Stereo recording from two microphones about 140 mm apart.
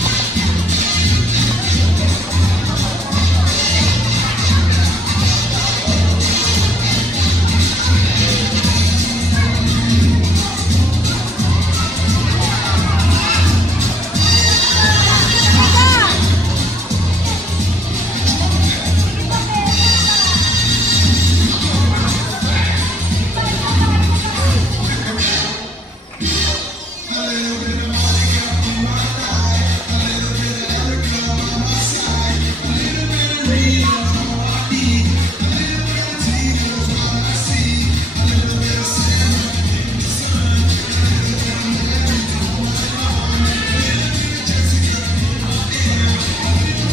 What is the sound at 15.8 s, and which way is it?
Music, 25° left (ahead or behind).